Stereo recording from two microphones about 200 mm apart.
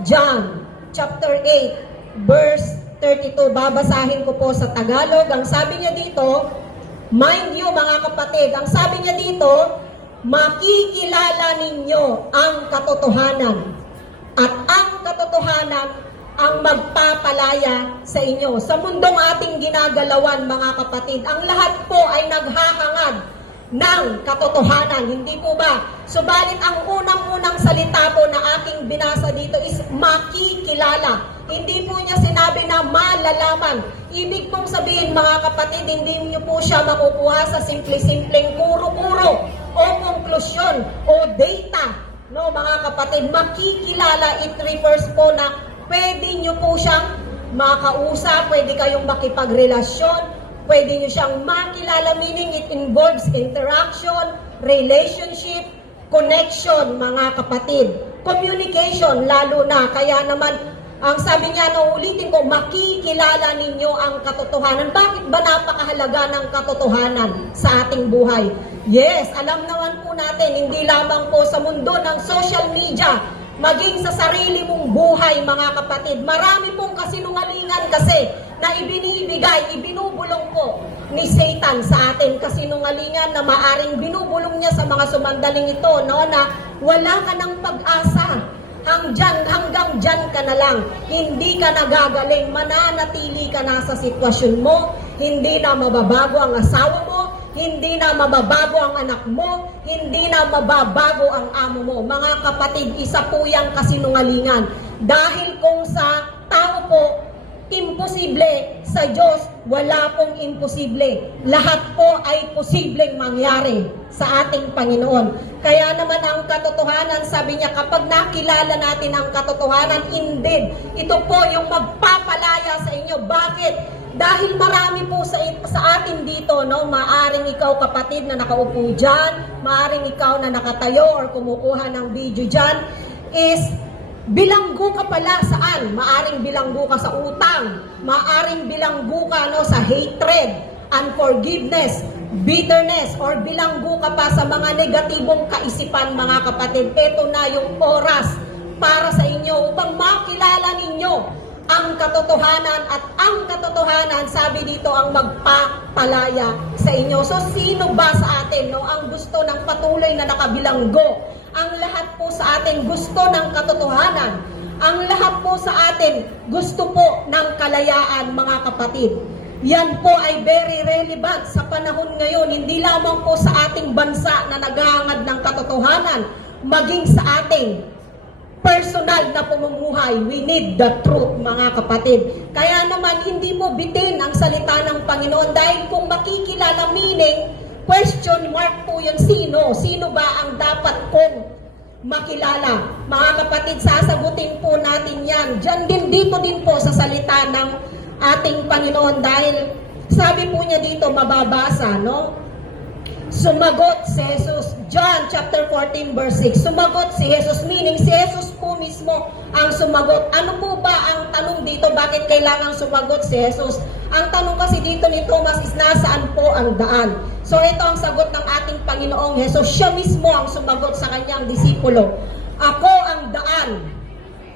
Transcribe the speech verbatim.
John chapter eight verse thirty-two. Babasahin ko po sa Tagalog. Ang sabi niya dito, mind you mga kapatid, ang sabi niya dito, makikilala ninyo ang katotohanan at ang katotohanan ang magpapalaya sa inyo. Sa mundong ating ginagalawan mga kapatid, ang lahat po ay naghahangad ng katotohanan, hindi po ba? Subalit ang unang-unang salita po na aking binasa dito is makikilala. Hindi po niya sinabi na malalaman. Ibig pong sabihin mga kapatid, hindi niyo po siya makukuha sa simple-simpleng kuro-kuro o konklusyon o data. No, mga kapatid, makikilala, it refers po na pwede niyo po siyang makausap, pwede kayong makipagrelasyon, pwede nyo siyang makilala, meaning it involves interaction, relationship, connection, mga kapatid. Communication, lalo na. Kaya naman, ang sabi niya, no, ulitin ko, makikilala ninyo ang katotohanan. Bakit ba napakahalaga ng katotohanan sa ating buhay? Yes, alam naman po natin, hindi lamang po sa mundo ng social media, maging sa sarili mong buhay, mga kapatid. Marami pong kasinungalingan kasi na ibinibigay, ibinubulong po ni Satan sa atin. Kasinungalingan na maaring binubulong niya sa mga sumandaling ito, no, na wala ka ng pag-asa. Hanggang, hanggang dyan ka na lang. Hindi ka nagagaling. Mananatili ka na sa sitwasyon mo. Hindi na mababago ang asawa mo. Hindi na mababago ang anak mo, hindi na mababago ang amo mo. Mga kapatid, isa po yung kasinungalingan. Dahil kung sa tao po, imposible, sa Diyos, wala pong imposible. Lahat po ay posibleng mangyari sa ating Panginoon. Kaya naman ang katotohanan, sabi niya, kapag nakilala natin ang katotohanan, indeed, ito po yung magpapalaya sa inyo. Bakit? Dahil marami po sa, sa atin dito, no, maaring ikaw kapatid na nakaupo dyan, maaring ikaw na nakatayo or kumukuha ng video dyan, is bilanggo ka pala saan? Maaring bilanggo ka sa utang, maaring bilanggo ka, no, sa hatred, unforgiveness, bitterness, or bilanggo ka pa sa mga negatibong kaisipan, mga kapatid. Ito na yung oras para sa inyo upang makilala ninyo ang katotohanan, at ang katotohanan, sabi dito, ang magpapalaya sa inyo. So, sino ba sa atin, no, ang gusto ng patuloy na nakabilanggo? Ang lahat po sa atin gusto ng katotohanan. Ang lahat po sa atin gusto po ng kalayaan, mga kapatid. Yan po ay very relevant sa panahon ngayon, hindi lamang po sa ating bansa na naghahangad ng katotohanan, maging sa ating personal na pamumuhay. We need the truth, mga kapatid. Kaya naman, hindi mo bitin ang salita ng Panginoon dahil kung makikilala, meaning, question mark po yun, sino? Sino ba ang dapat kong makilala? Mga kapatid, sasagutin po natin yan. Diyan din, dito din po sa salita ng ating Panginoon dahil sabi po niya dito, mababasa, no? Sumagot si Jesus, John chapter fourteen verse six. Sumagot si Jesus, meaning si Jesus po mismo ang sumagot. Ano po ba ang tanong dito? Bakit kailangan sumagot si Jesus? Ang tanong kasi dito ni Thomas is, nasaan po ang daan? So ito ang sagot ng ating Panginoong Jesus. Siya mismo ang sumagot sa kanyang disipulo. Ako ang daan,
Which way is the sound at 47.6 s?
15° left (ahead or behind).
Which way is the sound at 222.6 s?
15° left (ahead or behind).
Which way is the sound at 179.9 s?
15° left (ahead or behind).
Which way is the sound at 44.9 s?
15° left (ahead or behind).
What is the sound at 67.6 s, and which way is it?
A woman's voice, 15° left (ahead or behind).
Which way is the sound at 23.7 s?
15° left (ahead or behind).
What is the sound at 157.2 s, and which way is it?
A man's voice, 15° left (ahead or behind).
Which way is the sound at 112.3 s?
15° left (ahead or behind).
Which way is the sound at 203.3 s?
15° left (ahead or behind).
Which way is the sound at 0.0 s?
15° left (ahead or behind).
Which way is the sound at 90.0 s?
15° left (ahead or behind).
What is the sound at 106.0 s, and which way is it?
Singing, 15° left (ahead or behind).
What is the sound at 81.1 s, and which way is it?
A man's voice, 15° left (ahead or behind).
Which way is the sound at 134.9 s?
15° left (ahead or behind).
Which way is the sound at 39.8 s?
15° left (ahead or behind).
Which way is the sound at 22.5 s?
15° left (ahead or behind).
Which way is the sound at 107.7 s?
15° left (ahead or behind).